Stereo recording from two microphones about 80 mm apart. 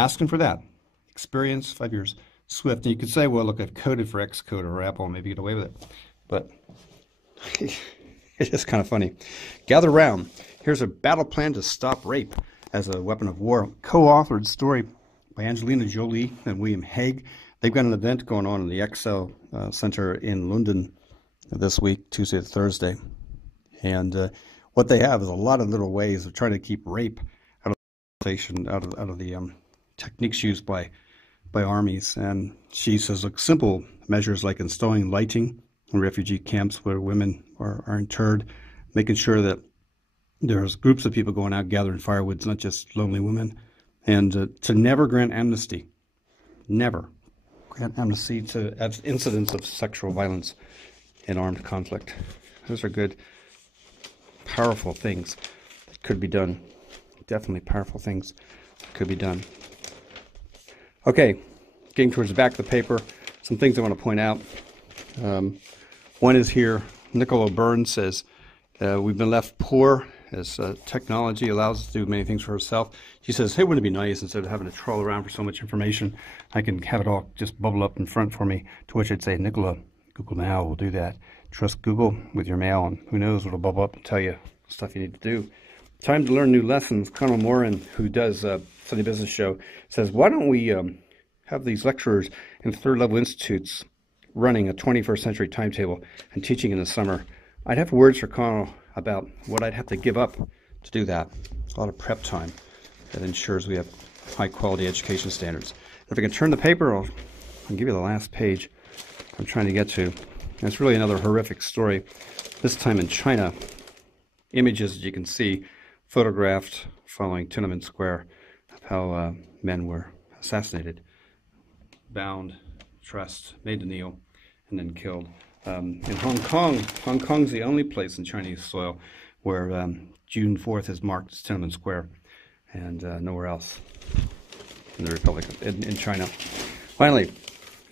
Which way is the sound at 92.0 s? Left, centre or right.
Centre.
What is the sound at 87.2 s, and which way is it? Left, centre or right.
Speech, centre.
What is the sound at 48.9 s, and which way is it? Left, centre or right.
Speech, centre.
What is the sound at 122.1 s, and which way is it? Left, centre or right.
Speech, centre.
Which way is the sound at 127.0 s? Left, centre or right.
Centre.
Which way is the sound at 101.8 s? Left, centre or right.
Left.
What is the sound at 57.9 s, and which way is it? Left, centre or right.
Speech, right.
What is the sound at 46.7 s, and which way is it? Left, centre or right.
Speech, left.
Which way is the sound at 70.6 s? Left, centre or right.
Centre.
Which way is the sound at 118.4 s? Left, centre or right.
Centre.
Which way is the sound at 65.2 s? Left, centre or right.
Right.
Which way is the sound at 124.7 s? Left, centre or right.
Right.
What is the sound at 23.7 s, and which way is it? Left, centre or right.
Speech, left.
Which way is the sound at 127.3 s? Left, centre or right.
Centre.